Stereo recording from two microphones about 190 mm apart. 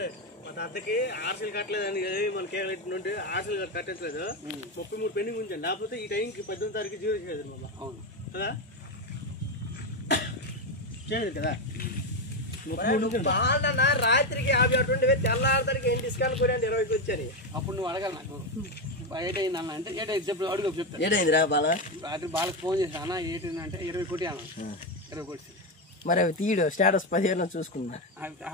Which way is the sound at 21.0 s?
70° left (ahead or behind).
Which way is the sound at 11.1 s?
60° left (ahead or behind).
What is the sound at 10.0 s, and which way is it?
Cough, 65° left (ahead or behind).